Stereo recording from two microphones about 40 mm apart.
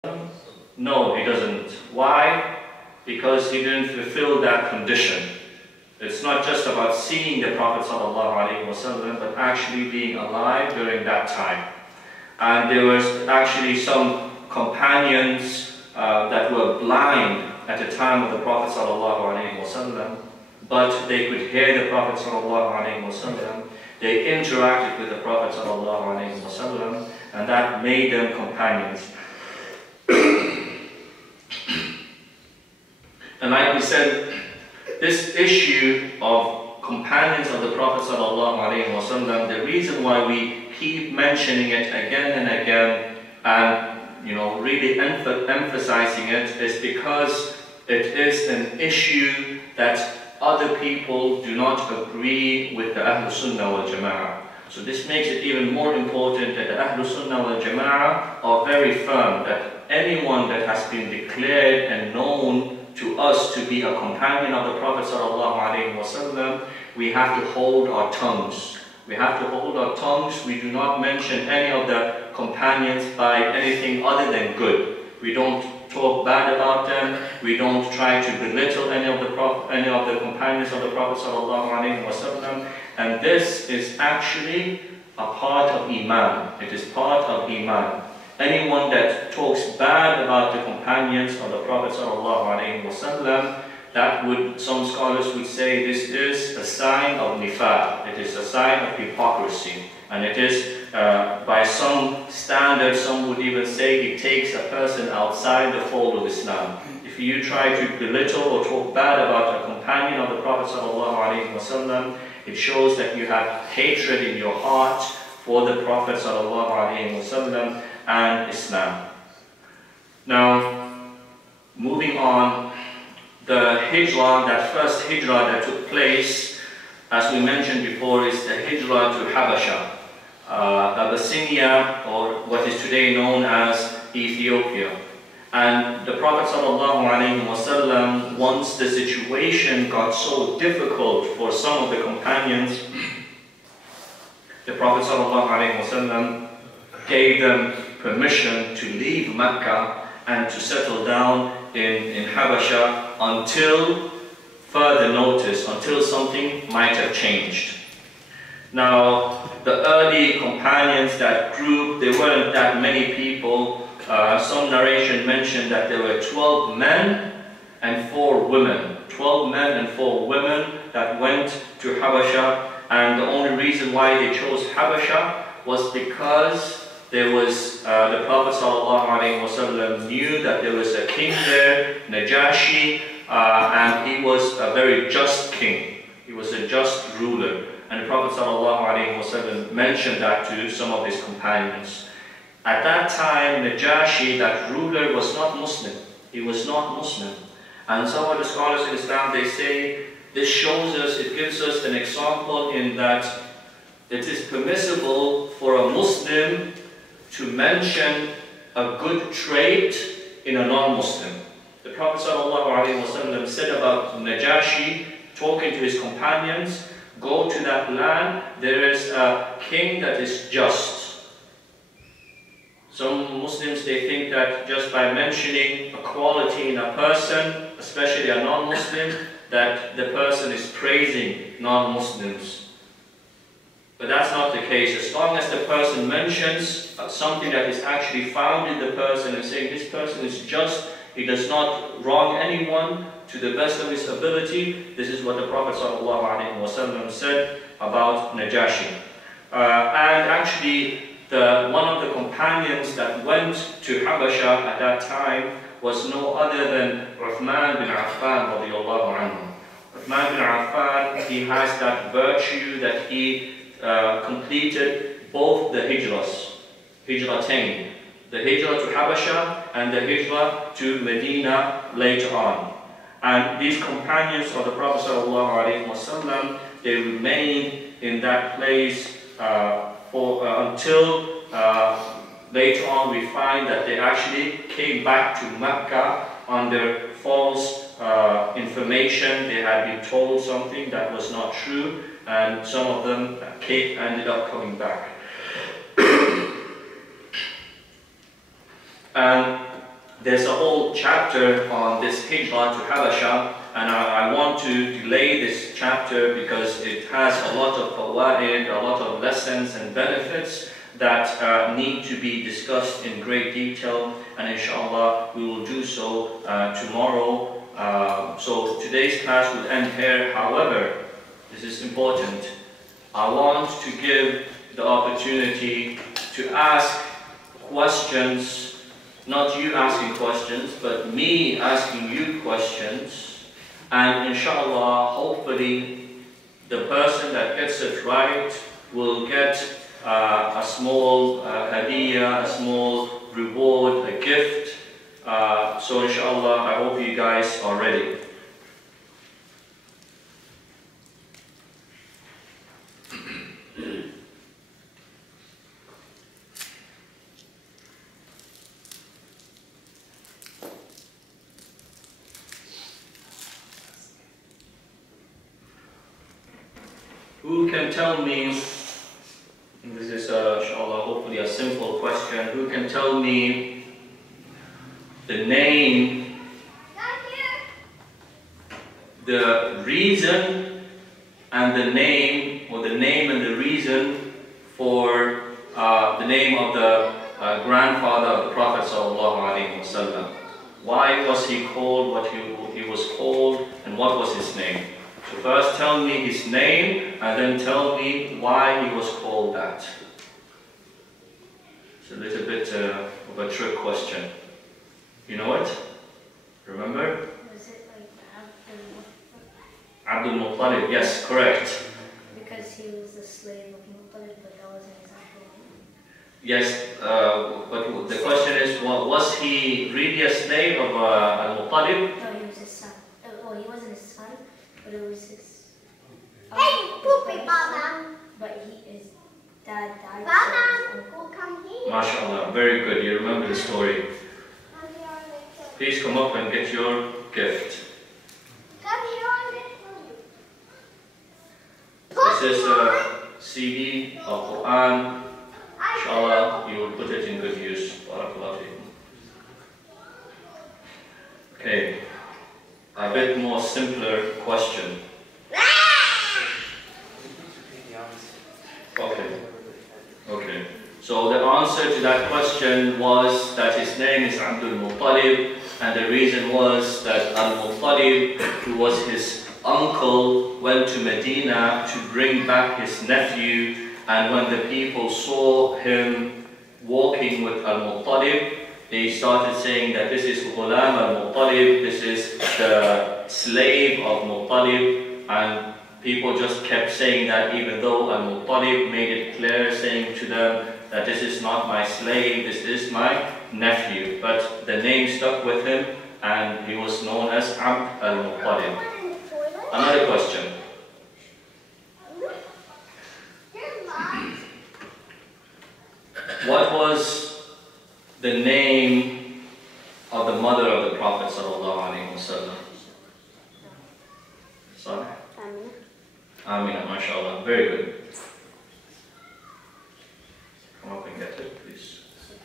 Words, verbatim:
No, he doesn't. Why? Because he didn't fulfill that condition. It's not just about seeing the Prophet ﷺ, but actually being alive during that time. And there was actually some companions uh, that were blind at the time of the Prophet ﷺ, but they could hear the Prophet ﷺ. They interacted with the Prophet ﷺ, and that made them companions. And like we said, this issue of companions of the Prophet ﷺ, the reason why we keep mentioning it again and again, and you know, really emph emphasizing it, is because it is an issue that other people do not agree with the Ahlul Sunnah wal Jama'ah. So this makes it even more important that the Ahlul Sunnah wal Jama'ah are very firm that anyone that has been declared and known to us to be a companion of the Prophet ﷺ, we have to hold our tongues. We have to hold our tongues. We do not mention any of the companions by anything other than good. We don't talk bad about them. We don't try to belittle any of the Prophet, any of the companions of the Prophet ﷺ. And this is actually a part of Iman. It is part of Iman. Anyone that talks bad about the companions of the Prophet ﷺ, that would, some scholars would say, this is a sign of nifaq. It is a sign of hypocrisy. And it is, uh, by some standards, some would even say it takes a person outside the fold of Islam. If you try to belittle or talk bad about a companion of the Prophet ﷺ, it shows that you have hatred in your heart for the Prophet ﷺ and Islam. Now, moving on, the hijrah, that first hijrah that took place, as we mentioned before, is the hijrah to Habasha, uh, Abyssinia, or what is today known as Ethiopia. And the Prophet ﷺ, once the situation got so difficult for some of the companions, the Prophet ﷺ gave them permission to leave Mecca and to settle down in, in Habasha until further notice, until something might have changed. Now, the early companions, that group, there weren't that many people. Uh, some narration mentioned that there were twelve men and four women. twelve men and four women that went to Habasha, and the only reason why they chose Habasha was because there was, uh, the Prophet ﷺ knew that there was a king there, Najashi, uh, and he was a very just king. He was a just ruler. And the Prophet ﷺ mentioned that to some of his companions. At that time, Najashi, that ruler, was not Muslim. He was not Muslim. And some of the scholars in Islam, they say, this shows us, it gives us an example in that it is permissible for a Muslim to mention a good trait in a non-Muslim. The Prophet ﷺ said about Najashi, talking to his companions, go to that land, there is a king that is just. Some Muslims, they think that just by mentioning a quality in a person, especially a non-Muslim, that the person is praising non-Muslims. But that's not the case. As long as the person mentions something that is actually found in the person and saying this person is just, he does not wrong anyone to the best of his ability, this is what the Prophet ﷺ said about Najashi. Uh, and actually, the, one of the companions that went to Habasha at that time was no other than Uthman bin Affan radiallahu anhu. Uthman bin Affan, he has that virtue that he uh, completed both the hijras, hijratain, the hijrah to Habasha and the hijrah to Medina later on. And these companions of the Prophet ﷺ, they remained in that place uh, for, uh, until uh, later on we find that they actually came back to Mecca under false uh, information. They had been told something that was not true, and some of them came, ended up coming back. And there's a whole chapter on this Hijrah to Habasha, and I, I want to delay this chapter because it has a lot of fawaid, a lot of lessons and benefits that uh, need to be discussed in great detail, and inshallah we will do so uh, tomorrow. Uh, so today's class will end here. However, this is important. I want to give the opportunity to ask questions. Not you asking questions, but me asking you questions. And inshallah, hopefully, the person that gets it right will get uh, a small uh, hadiyah, a small reward, a gift. Uh, so inshallah, I hope you guys are ready. Who can tell me, this is uh, inshallah hopefully a simple question, who can tell me the name, the reason and the name, or the name and the reason for uh, the name of the uh, grandfather of the Prophet sallallahu alaihi wasallam? Why was he called what he, he was called, and what was his name? So first tell me his name, and then tell me why he was called that. It's a little bit uh, of a trick question. You know it? Remember? Was it like Abdul Muttalib? Abdul Muttalib, yes, correct. Because he was the slave of Muttalib, but that wasn't his actual name. Yes, uh, but the question is, well, was he really a slave of uh, Muttalib? No, he was his son. Oh, he wasn't his son. But it was his. Um, hey, poopy Baba! But he, his dad died. Baba, so come here. MashaAllah, very good. You remember the story. Please come up and get your gift. Come here on this. This is a C D of Quran. Inshallah, you will put it in good use. Barakallahu feekum. Okay. A bit more simpler question. Okay. Okay. So the answer to that question was that his name is Abdul Muttalib, and the reason was that Al-Muttalib, who was his uncle, went to Medina to bring back his nephew, and when the people saw him walking with Al-Muttalib, they started saying that this is Ghulam al-Muttalib, this is the slave of Muttalib, and people just kept saying that, even though al-Muttalib made it clear, saying to them that this is not my slave, this is my nephew. But the name stuck with him, and he was known as Abd al-Muttalib. Another question. What was the name of the mother of the Prophet sallallahu alaihi wasallam? Sorry? Amina, mashallah. Very good. Come up and get it, please.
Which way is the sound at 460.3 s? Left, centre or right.
Centre.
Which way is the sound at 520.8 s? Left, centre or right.
Centre.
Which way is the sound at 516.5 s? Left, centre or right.
Centre.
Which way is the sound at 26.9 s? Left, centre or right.
Centre.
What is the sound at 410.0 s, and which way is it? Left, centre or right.
A man's voice, centre.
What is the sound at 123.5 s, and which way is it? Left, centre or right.
A man's voice, centre.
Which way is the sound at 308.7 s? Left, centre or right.
Centre.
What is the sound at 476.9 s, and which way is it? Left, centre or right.
A man's voice, centre.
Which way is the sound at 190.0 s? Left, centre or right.
Centre.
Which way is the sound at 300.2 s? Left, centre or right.
Centre.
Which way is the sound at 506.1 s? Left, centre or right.
Centre.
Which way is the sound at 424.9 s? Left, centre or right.
Centre.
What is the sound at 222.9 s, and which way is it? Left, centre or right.
A man's voice, centre.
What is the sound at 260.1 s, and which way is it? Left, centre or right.
A man's voice, centre.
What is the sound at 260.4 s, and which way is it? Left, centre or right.
Speech, centre.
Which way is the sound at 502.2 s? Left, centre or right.
Centre.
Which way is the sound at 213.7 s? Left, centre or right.
Centre.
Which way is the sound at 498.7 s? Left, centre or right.
Centre.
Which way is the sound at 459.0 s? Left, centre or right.
Centre.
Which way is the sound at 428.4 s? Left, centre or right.
Centre.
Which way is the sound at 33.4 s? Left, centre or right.
Centre.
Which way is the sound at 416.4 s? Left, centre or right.
Centre.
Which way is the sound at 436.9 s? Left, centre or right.
Centre.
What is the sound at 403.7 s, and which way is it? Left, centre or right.
A man's voice, centre.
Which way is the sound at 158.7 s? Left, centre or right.
Centre.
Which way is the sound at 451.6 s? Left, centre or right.
Centre.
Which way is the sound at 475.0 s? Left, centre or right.
Centre.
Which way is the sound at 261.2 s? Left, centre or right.
Centre.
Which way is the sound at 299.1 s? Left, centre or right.
Centre.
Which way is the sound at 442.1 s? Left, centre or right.
Centre.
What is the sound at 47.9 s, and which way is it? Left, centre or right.
A man's voice, centre.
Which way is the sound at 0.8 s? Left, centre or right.
Centre.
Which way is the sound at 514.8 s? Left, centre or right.
Centre.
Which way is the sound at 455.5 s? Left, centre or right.
Centre.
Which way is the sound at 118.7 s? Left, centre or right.
Centre.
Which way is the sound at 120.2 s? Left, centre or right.
Centre.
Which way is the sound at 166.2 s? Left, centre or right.
Centre.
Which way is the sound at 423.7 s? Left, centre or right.
Left.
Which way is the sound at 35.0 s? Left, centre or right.
Centre.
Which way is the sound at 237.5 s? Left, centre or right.
Centre.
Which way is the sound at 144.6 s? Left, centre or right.
Centre.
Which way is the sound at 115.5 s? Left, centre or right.
Centre.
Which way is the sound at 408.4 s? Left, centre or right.
Centre.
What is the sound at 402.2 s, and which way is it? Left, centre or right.
Speech, centre.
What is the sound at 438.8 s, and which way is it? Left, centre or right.
Children playing, centre.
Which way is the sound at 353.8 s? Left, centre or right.
Right.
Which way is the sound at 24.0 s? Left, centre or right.
Centre.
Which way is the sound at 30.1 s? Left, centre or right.
Centre.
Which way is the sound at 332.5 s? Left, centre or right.
Centre.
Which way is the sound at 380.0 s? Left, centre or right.
Centre.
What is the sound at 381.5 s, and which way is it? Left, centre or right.
Speech, centre.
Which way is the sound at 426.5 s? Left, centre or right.
Centre.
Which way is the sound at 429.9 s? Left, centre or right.
Centre.